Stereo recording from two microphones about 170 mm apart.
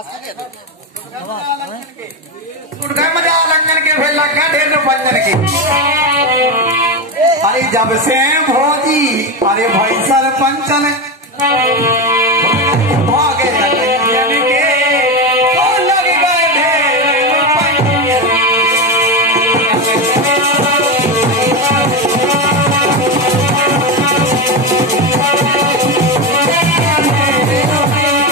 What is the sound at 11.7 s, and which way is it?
Music, 15° right (ahead or behind).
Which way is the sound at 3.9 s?
15° right (ahead or behind).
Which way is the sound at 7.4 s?
20° right (ahead or behind).